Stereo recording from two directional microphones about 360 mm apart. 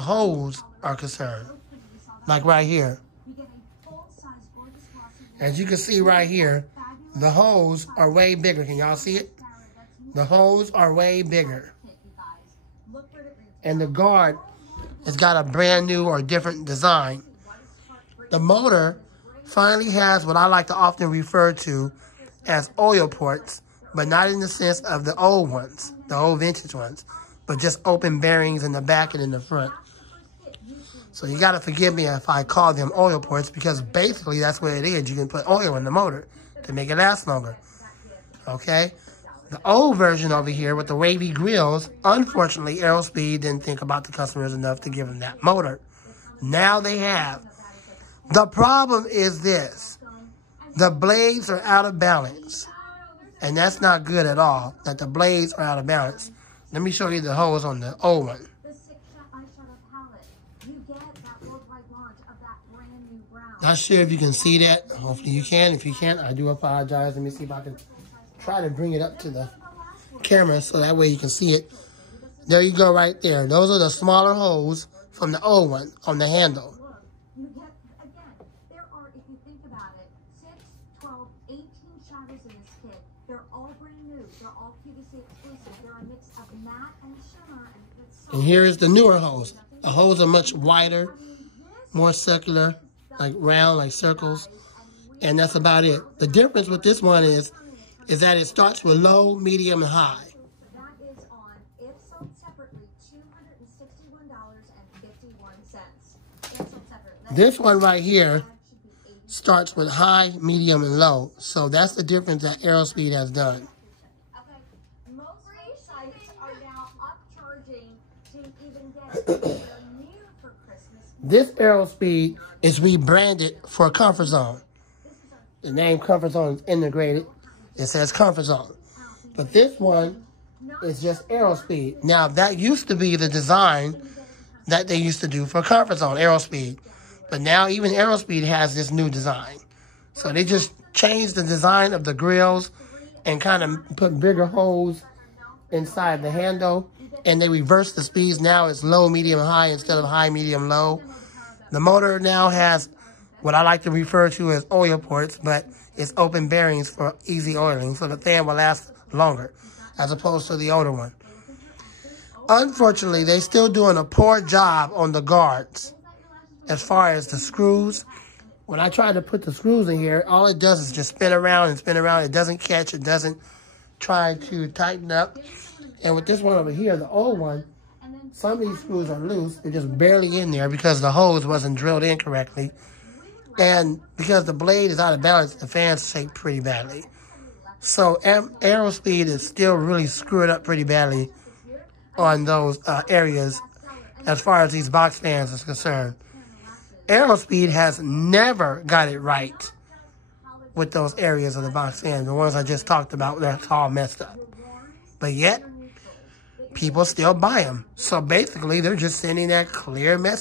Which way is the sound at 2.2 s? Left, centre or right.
Centre.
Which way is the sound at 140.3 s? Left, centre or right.
Centre.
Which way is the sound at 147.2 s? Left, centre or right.
Centre.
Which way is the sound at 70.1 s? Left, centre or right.
Centre.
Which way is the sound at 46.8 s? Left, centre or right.
Centre.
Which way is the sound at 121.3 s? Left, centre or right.
Centre.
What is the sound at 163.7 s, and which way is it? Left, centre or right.
Speech, centre.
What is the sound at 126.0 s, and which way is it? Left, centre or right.
A woman's voice, centre.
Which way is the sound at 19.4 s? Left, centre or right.
Centre.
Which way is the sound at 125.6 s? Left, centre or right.
Centre.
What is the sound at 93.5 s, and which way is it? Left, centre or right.
Speech, centre.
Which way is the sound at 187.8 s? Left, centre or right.
Centre.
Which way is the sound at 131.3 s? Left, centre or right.
Left.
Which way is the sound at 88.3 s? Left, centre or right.
Centre.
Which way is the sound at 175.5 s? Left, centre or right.
Centre.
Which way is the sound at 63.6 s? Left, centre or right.
Centre.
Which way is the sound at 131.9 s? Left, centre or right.
Centre.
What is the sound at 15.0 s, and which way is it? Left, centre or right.
Speech, centre.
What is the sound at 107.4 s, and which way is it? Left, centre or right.
Speech, centre.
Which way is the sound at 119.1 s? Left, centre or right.
Left.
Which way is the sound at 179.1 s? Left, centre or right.
Centre.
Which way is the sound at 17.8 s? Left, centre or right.
Centre.